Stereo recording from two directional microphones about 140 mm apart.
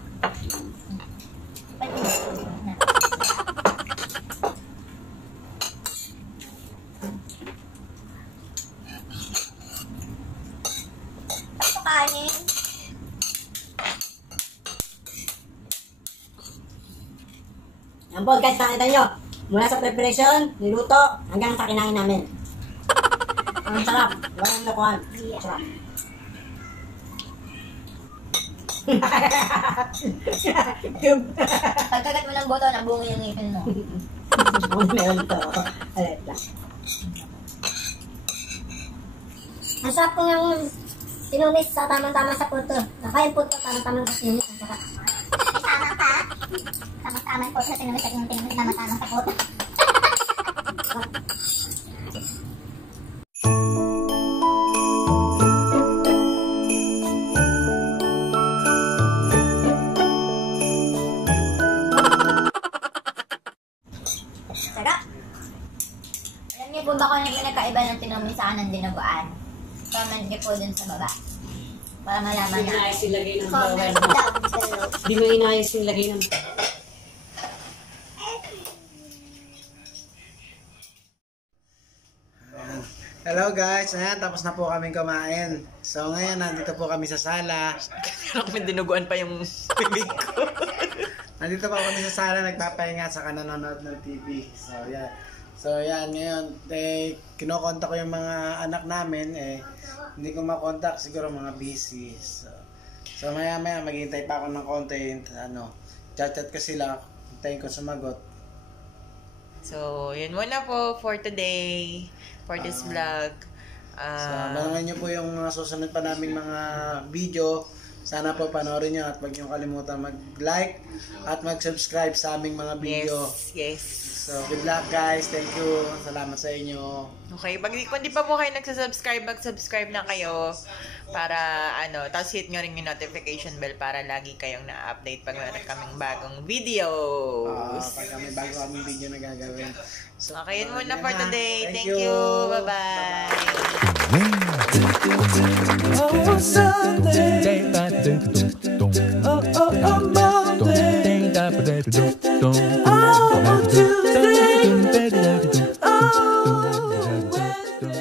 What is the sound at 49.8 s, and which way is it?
Frog, centre (ahead or behind).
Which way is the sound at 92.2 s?
30° right (ahead or behind).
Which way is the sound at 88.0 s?
5° right (ahead or behind).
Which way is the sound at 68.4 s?
20° right (ahead or behind).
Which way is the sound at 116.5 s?
20° right (ahead or behind).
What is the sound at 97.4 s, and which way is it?
A man's voice, 45° right (ahead or behind).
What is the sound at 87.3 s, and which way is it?
Speech, 50° right (ahead or behind).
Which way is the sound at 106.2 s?
15° right (ahead or behind).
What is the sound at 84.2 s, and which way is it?
A man's voice, 15° right (ahead or behind).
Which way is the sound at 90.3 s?
Centre (ahead or behind).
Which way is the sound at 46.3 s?
Centre (ahead or behind).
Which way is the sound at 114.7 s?
15° right (ahead or behind).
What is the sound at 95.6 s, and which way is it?
Speech, 5° right (ahead or behind).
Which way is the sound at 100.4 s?
15° right (ahead or behind).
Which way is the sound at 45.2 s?
Centre (ahead or behind).